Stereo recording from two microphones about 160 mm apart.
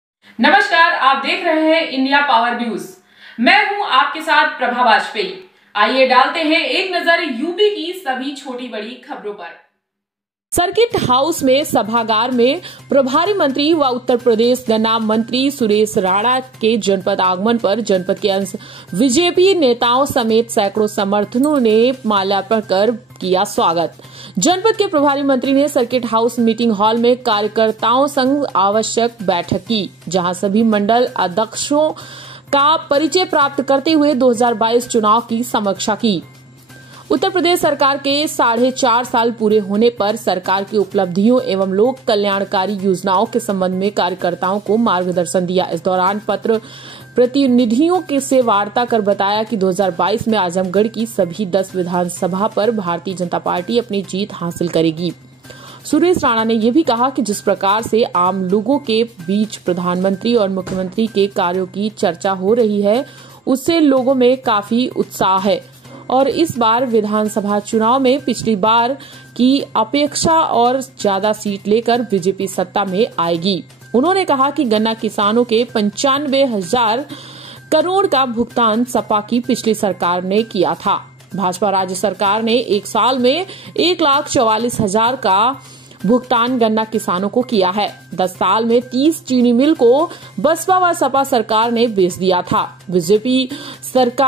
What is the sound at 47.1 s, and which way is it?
Speech, 35° right (ahead or behind).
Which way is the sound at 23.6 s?
40° right (ahead or behind).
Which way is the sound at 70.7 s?
35° right (ahead or behind).